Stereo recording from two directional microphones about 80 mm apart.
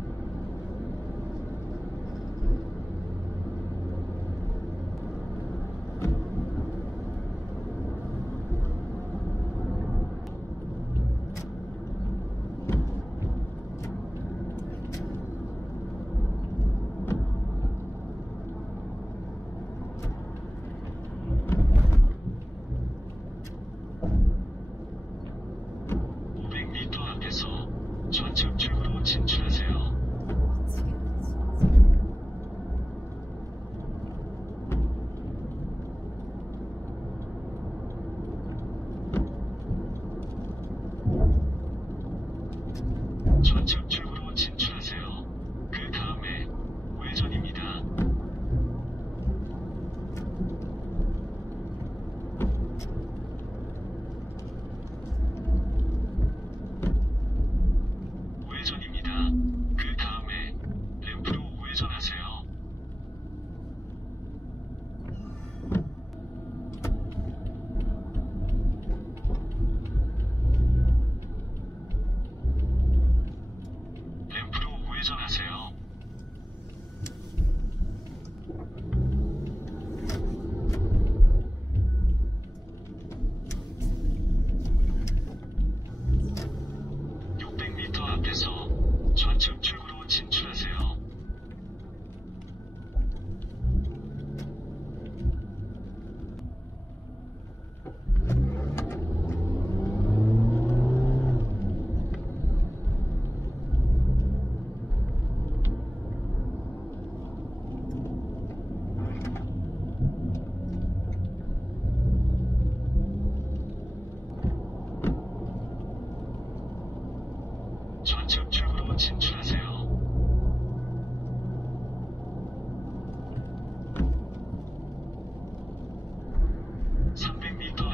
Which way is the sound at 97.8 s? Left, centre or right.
Left.